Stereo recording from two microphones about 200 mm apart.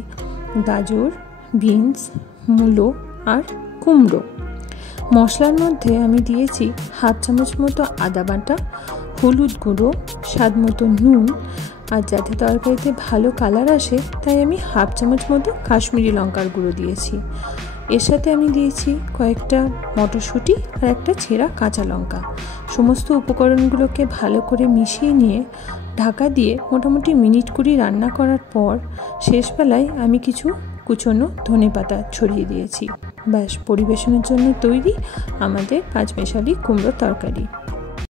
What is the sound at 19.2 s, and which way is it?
Speech, 35° left (ahead or behind).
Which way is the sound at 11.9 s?
35° left (ahead or behind).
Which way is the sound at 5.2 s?
30° left (ahead or behind).